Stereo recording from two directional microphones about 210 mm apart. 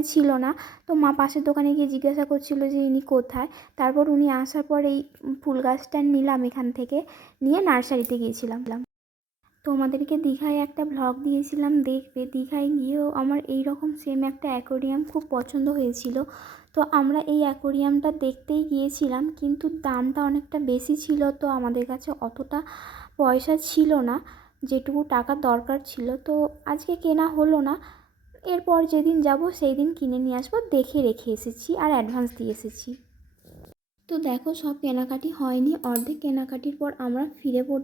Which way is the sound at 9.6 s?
15° right (ahead or behind).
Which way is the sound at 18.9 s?
20° right (ahead or behind).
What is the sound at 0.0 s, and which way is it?
A woman's voice, 20° right (ahead or behind).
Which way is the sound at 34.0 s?
25° right (ahead or behind).